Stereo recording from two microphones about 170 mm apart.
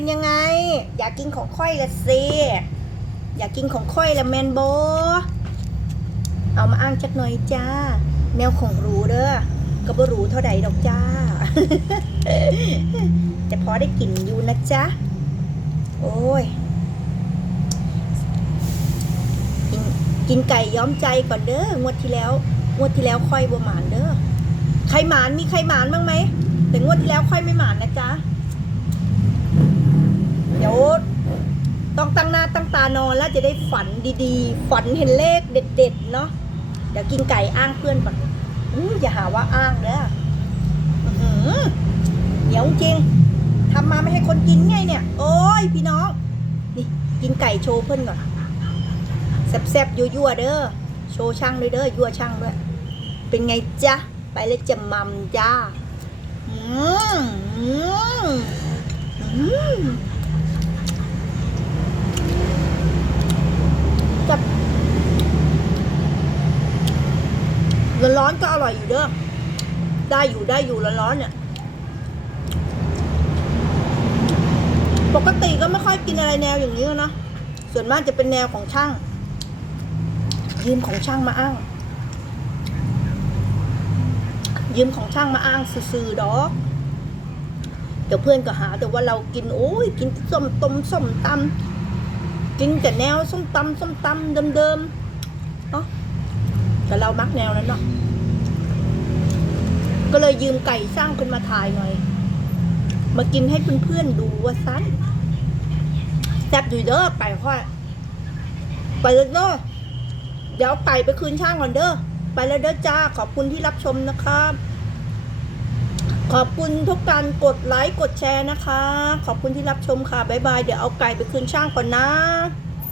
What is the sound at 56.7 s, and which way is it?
Speech, 30° left (ahead or behind).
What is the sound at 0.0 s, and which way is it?
Child singing, 25° left (ahead or behind).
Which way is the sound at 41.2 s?
25° left (ahead or behind).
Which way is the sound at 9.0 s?
20° left (ahead or behind).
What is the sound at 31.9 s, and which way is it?
A woman's voice, 30° left (ahead or behind).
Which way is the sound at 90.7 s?
30° left (ahead or behind).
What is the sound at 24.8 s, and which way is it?
A woman's voice, 25° left (ahead or behind).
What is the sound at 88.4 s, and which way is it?
A woman's voice, 25° left (ahead or behind).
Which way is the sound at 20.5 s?
25° left (ahead or behind).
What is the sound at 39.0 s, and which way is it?
A woman's voice, 25° left (ahead or behind).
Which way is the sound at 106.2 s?
25° left (ahead or behind).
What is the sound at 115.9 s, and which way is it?
Speech, 25° left (ahead or behind).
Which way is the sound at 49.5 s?
25° left (ahead or behind).